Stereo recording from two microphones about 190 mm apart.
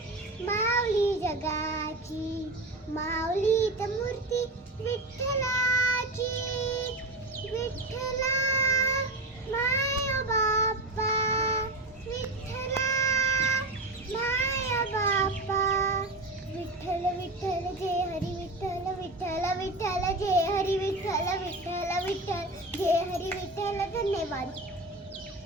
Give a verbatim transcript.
माऊली जगाची, माऊलीत मूर्ती विठ्ठलाची. विठ्ठला माय बाप्पा, विठ्ठला माय बाप्पा. विठ्ठल विठ्ठल जय हरी विठ्ठल, विठ्ठल विठ्ठल जय हरी विठ्ठल, विठ्ठल विठ्ठल जय हरी विठ्ठल. धन्यवाद.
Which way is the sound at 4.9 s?
15° left (ahead or behind).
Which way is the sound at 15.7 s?
15° left (ahead or behind).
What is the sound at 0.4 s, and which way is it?
Child singing, 10° left (ahead or behind).